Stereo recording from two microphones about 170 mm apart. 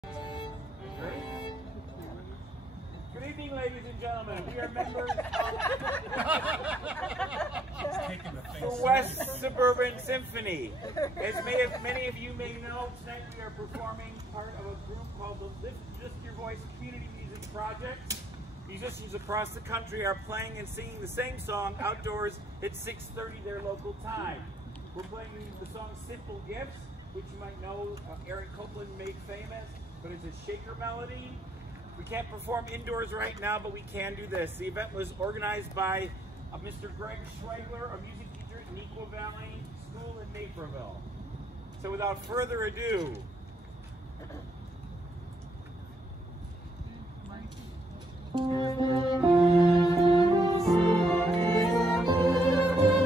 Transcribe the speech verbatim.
Good evening, ladies and gentlemen. We are members of the West Suburban Symphony. As may have, many of you may know, tonight we are performing part of a group called the Lift Just Your Voice Community Music Project. Musicians across the country are playing and singing the same song outdoors at six thirty their local time. We're playing the song Simple Gifts, which you might know uh, Aaron Copland made famous, but it's a shaker melody. We can't perform indoors right now, but we can do this. The event was organized by uh, Mister Greg Schweigler, a music teacher at Neuqua Valley School in Naperville. So without further ado,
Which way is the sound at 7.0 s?
5° left (ahead or behind).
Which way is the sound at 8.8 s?
10° right (ahead or behind).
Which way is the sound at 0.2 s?
25° left (ahead or behind).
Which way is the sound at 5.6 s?
15° left (ahead or behind).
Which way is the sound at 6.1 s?
10° right (ahead or behind).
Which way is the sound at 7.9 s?
5° left (ahead or behind).